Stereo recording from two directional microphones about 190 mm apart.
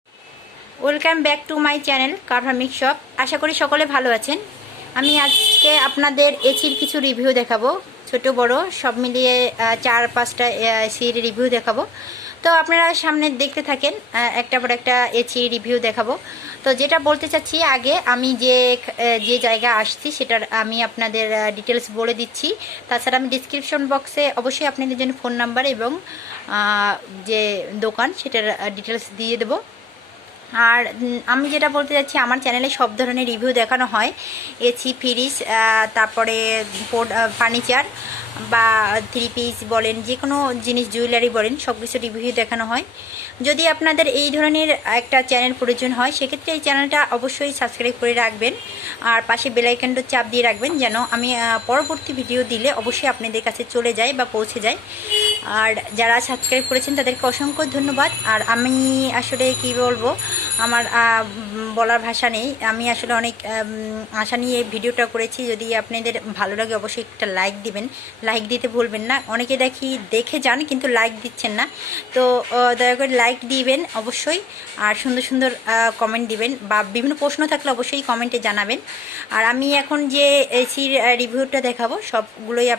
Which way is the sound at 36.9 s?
Centre (ahead or behind).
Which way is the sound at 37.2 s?
15° right (ahead or behind).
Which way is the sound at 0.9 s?
10° right (ahead or behind).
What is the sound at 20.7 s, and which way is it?
Speech, 15° right (ahead or behind).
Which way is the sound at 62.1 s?
15° right (ahead or behind).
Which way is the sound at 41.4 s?
10° right (ahead or behind).